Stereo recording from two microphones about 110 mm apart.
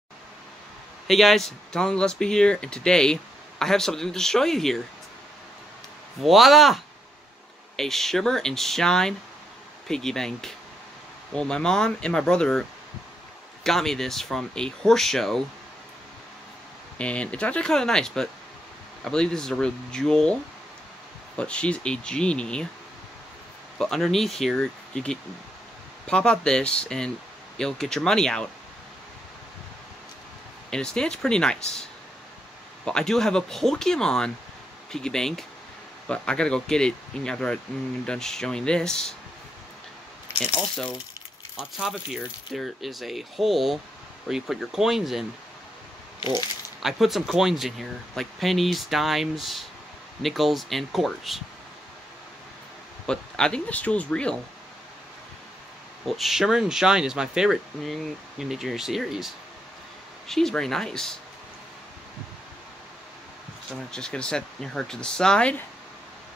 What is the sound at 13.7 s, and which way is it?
Speech, 5° left (ahead or behind).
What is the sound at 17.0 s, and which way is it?
Speech, 10° left (ahead or behind).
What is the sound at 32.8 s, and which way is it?
Speech, 5° left (ahead or behind).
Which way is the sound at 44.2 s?
5° right (ahead or behind).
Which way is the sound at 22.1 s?
10° left (ahead or behind).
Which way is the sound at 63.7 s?
5° left (ahead or behind).